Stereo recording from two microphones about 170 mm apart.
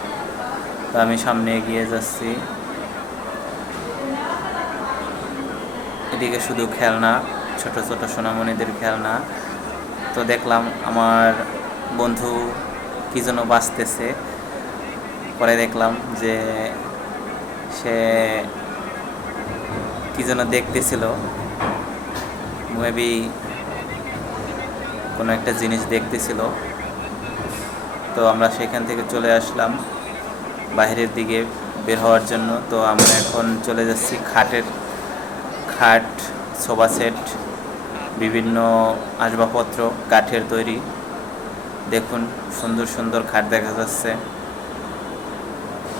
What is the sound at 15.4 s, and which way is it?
Speech, centre (ahead or behind).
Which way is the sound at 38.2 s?
Centre (ahead or behind).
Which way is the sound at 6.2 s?
5° right (ahead or behind).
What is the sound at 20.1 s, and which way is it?
Speech, centre (ahead or behind).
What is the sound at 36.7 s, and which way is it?
Speech, centre (ahead or behind).